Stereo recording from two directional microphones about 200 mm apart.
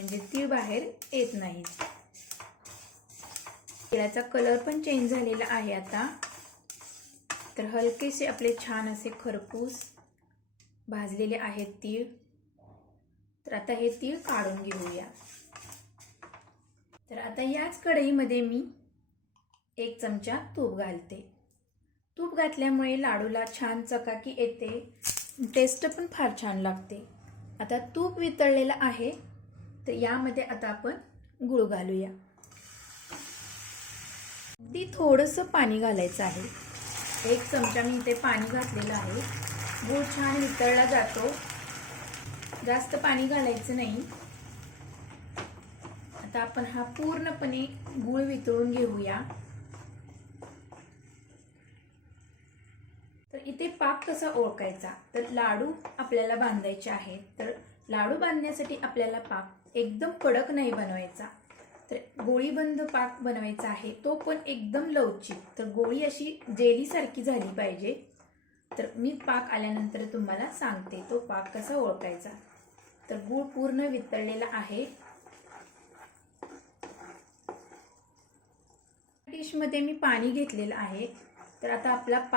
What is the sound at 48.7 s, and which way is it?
A woman's voice, 60° left (ahead or behind).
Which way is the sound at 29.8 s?
60° left (ahead or behind).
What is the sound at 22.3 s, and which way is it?
A woman's voice, 55° left (ahead or behind).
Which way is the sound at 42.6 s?
55° left (ahead or behind).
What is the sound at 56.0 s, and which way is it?
A woman's voice, 55° left (ahead or behind).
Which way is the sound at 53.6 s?
55° left (ahead or behind).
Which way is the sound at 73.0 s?
60° left (ahead or behind).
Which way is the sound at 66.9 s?
60° left (ahead or behind).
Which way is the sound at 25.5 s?
45° left (ahead or behind).